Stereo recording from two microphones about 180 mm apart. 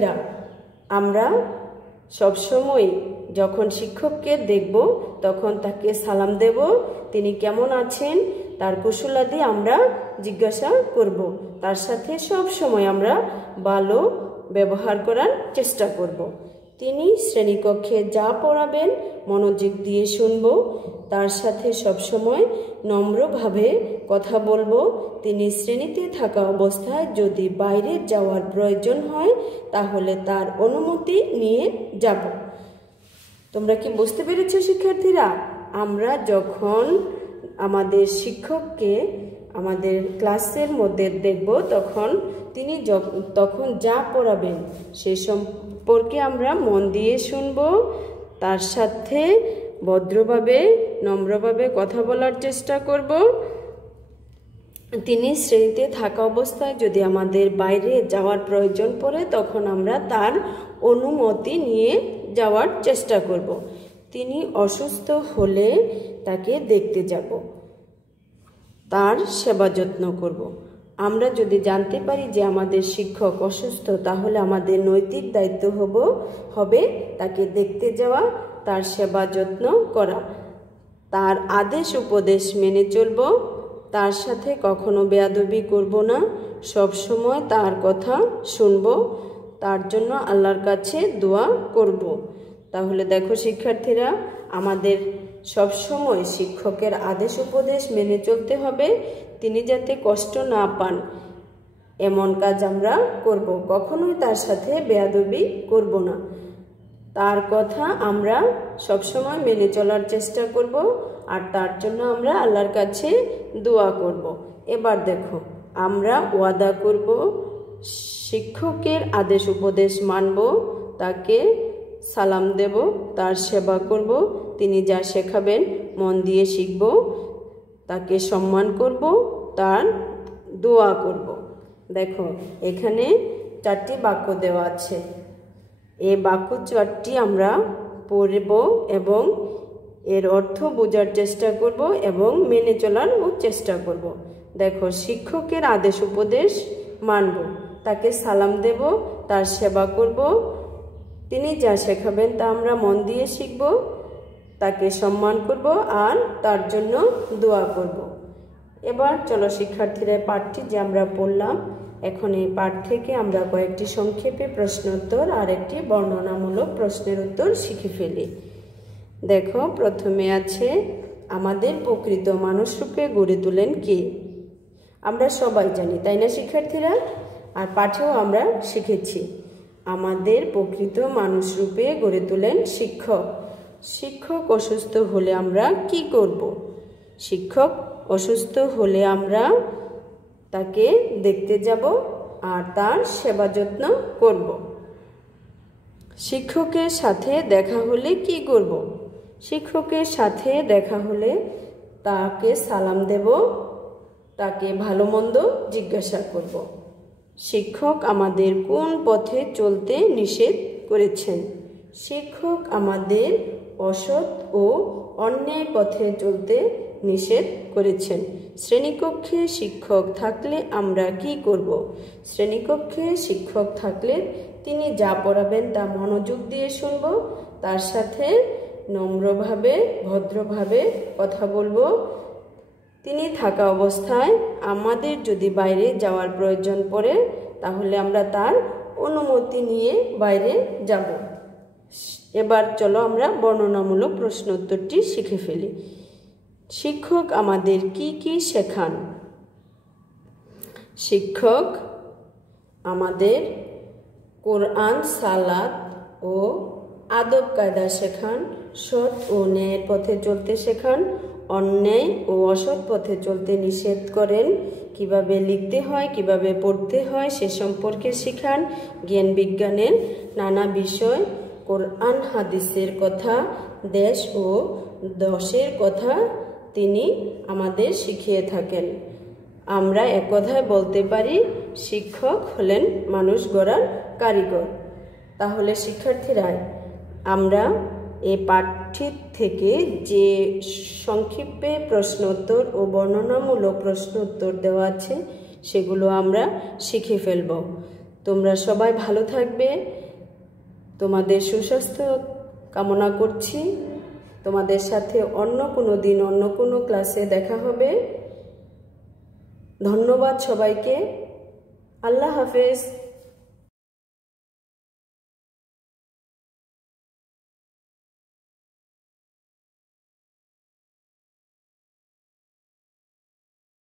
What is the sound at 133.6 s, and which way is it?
A woman's voice, 15° right (ahead or behind).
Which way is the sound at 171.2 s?
20° right (ahead or behind).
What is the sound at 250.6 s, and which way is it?
Speech, 5° left (ahead or behind).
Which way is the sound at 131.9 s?
15° left (ahead or behind).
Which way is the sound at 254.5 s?
25° right (ahead or behind).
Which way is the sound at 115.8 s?
15° left (ahead or behind).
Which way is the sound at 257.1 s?
30° right (ahead or behind).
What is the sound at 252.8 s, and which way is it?
A woman's voice, 15° right (ahead or behind).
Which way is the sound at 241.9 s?
5° right (ahead or behind).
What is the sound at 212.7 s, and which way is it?
A woman's voice, 20° right (ahead or behind).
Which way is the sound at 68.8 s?
Centre (ahead or behind).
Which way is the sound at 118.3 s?
5° left (ahead or behind).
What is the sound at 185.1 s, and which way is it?
A woman's voice, centre (ahead or behind).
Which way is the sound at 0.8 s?
20° right (ahead or behind).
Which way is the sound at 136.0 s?
5° right (ahead or behind).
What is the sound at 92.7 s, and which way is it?
A woman's voice, centre (ahead or behind).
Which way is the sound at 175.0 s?
15° right (ahead or behind).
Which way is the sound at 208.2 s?
Centre (ahead or behind).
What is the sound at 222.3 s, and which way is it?
A woman's voice, 10° right (ahead or behind).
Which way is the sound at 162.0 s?
Centre (ahead or behind).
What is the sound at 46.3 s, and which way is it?
A woman's voice, 5° left (ahead or behind).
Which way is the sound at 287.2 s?
Centre (ahead or behind).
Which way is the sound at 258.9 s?
30° right (ahead or behind).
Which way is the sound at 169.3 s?
Centre (ahead or behind).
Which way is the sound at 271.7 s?
20° right (ahead or behind).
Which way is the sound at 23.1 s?
30° right (ahead or behind).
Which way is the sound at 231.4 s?
20° right (ahead or behind).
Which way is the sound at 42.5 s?
20° right (ahead or behind).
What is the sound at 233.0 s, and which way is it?
A woman's voice, 10° right (ahead or behind).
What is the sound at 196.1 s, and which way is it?
A woman's voice, centre (ahead or behind).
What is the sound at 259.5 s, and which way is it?
A woman's voice, 20° right (ahead or behind).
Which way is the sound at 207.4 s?
5° right (ahead or behind).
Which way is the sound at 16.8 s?
25° right (ahead or behind).